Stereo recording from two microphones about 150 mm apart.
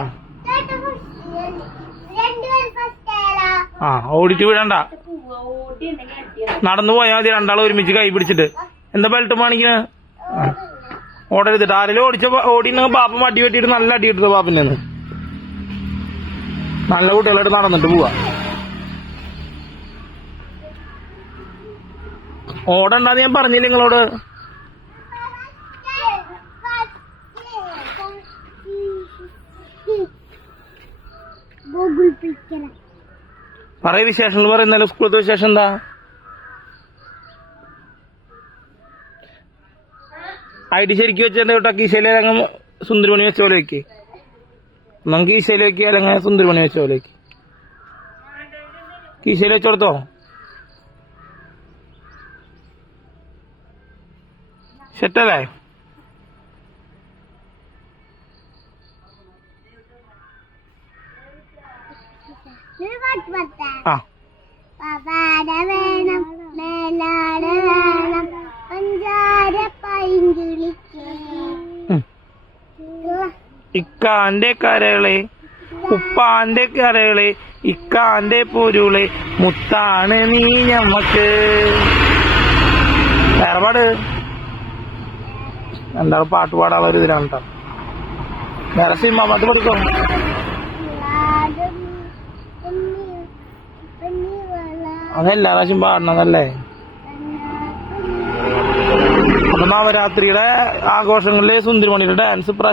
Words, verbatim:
ആ ഓടിട്ട് വിടണ്ട, നടന്നു പോയാൽ മതി രണ്ടാളും ഒരുമിച്ച് കൈ പിടിച്ചിട്ട്. എന്താ ബെൽറ്റ് കാണിക്കണ? ഓടരുതിട്ട്. ആരെങ്കിലും ഓടിച്ച ഓടിണെങ്കിൽ ബാപ്പ മടി വെട്ടിയിട്ട് നല്ല അടി കിട്ടുന്നത് ബാപ്പിന്റെ. നല്ല കുട്ടികളായിട്ട് നടന്നിട്ട് പോവാ. ഓടണ്ടെന്ന് ഞാൻ പറഞ്ഞില്ല നിങ്ങളോട്. പറയ വിശേഷങ്ങൾ പറയുന്നല്ലോ. സ്കൂളത്തെ വിശേഷം എന്താ? ഐ ഡി ശരിക്കും വെച്ചെന്താ കേട്ടോ? കീശയിലെ അല്ലെങ്കിൽ സുന്ദരമണി വെച്ച പോലെ വെക്ക്. നമുക്ക് കീശയിൽ വെക്കുക അല്ലെങ്കിൽ സുന്ദരമണി വെച്ച പോലെ വെക്ക്. കീശയിൽ വെച്ചോടത്തോ. സെറ്റല്ലേ? ആ വേണം മേലാട വേണം പഞ്ചാര പൈങ്കിളിക്ക് ഇക്കാന്റെ കരളെ ഉപ്പാന്റെ കരളെ ഇക്കാന്റെ പൊരുളെ മുത്താണ് നീ ഞമ്മക്ക്. വേറെ പാട് എന്താണ്? പാട്ട് പാടാനുള്ള ഒരു ഇതിലാണ് കേട്ടോ. വേറെ സിനിമ പാട്ട് കൊടുക്കും. അതെല്ലാ പ്രാവശ്യം പാടണതല്ലേ? അപ്പൊ നവരാത്രിയുടെ ആഘോഷങ്ങളിലെ സുന്ദരമണിയുടെ ഡാൻസ്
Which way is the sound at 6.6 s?
15° left (ahead or behind).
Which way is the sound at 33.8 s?
15° left (ahead or behind).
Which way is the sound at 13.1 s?
20° left (ahead or behind).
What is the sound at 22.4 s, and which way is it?
A man's voice, 25° left (ahead or behind).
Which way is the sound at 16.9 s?
25° left (ahead or behind).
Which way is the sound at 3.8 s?
15° left (ahead or behind).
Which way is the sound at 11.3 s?
15° left (ahead or behind).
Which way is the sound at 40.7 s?
25° left (ahead or behind).